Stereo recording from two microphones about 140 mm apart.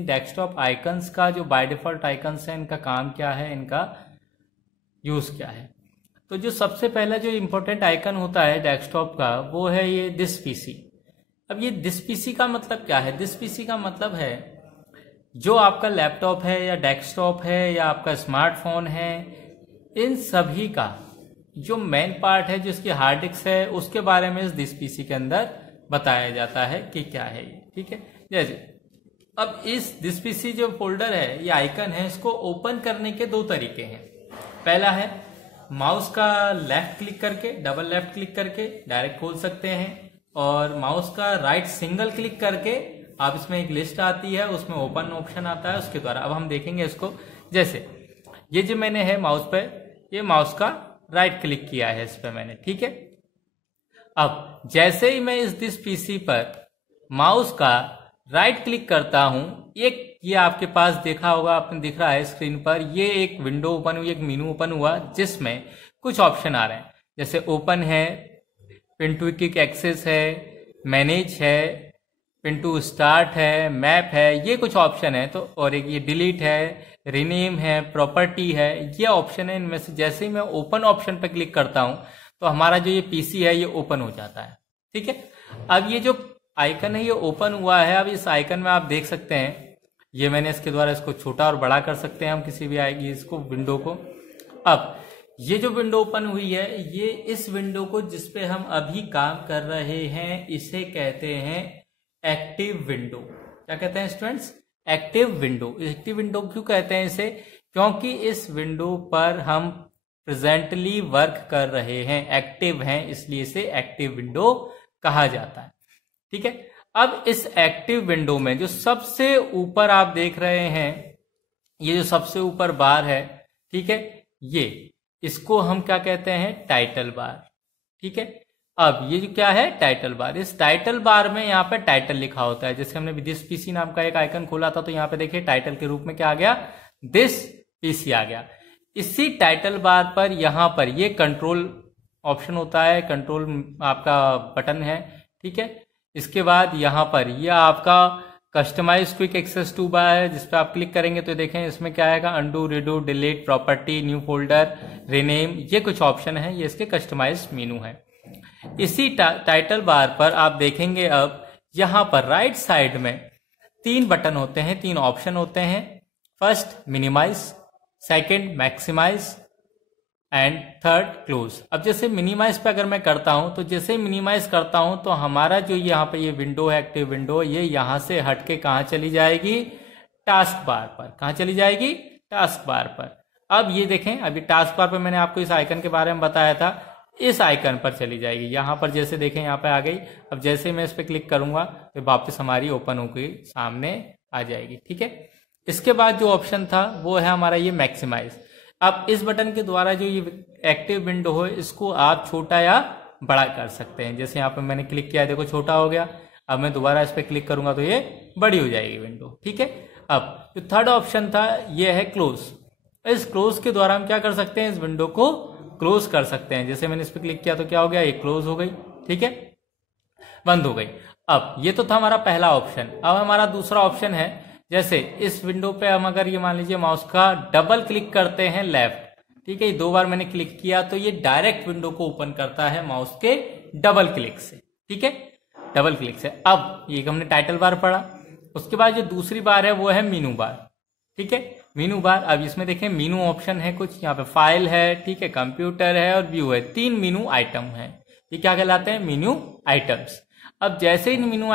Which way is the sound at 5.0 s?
15° left (ahead or behind).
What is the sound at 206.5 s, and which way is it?
A man's voice, 20° left (ahead or behind).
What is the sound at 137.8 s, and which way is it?
A man's voice, 15° left (ahead or behind).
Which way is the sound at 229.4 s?
15° left (ahead or behind).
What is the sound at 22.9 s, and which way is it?
Speech, 20° left (ahead or behind).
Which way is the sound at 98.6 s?
10° left (ahead or behind).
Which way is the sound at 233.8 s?
15° left (ahead or behind).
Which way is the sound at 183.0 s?
20° left (ahead or behind).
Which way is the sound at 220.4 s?
20° left (ahead or behind).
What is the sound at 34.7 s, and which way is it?
Speech, 15° left (ahead or behind).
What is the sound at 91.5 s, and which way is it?
A man's voice, 10° left (ahead or behind).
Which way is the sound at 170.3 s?
30° left (ahead or behind).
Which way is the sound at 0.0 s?
25° left (ahead or behind).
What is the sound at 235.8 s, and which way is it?
A man's voice, 10° left (ahead or behind).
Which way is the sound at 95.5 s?
15° left (ahead or behind).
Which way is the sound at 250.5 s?
10° left (ahead or behind).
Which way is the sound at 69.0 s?
Centre (ahead or behind).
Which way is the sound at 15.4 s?
20° left (ahead or behind).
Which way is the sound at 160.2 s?
15° left (ahead or behind).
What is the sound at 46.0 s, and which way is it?
A man's voice, 15° left (ahead or behind).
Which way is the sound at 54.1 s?
5° left (ahead or behind).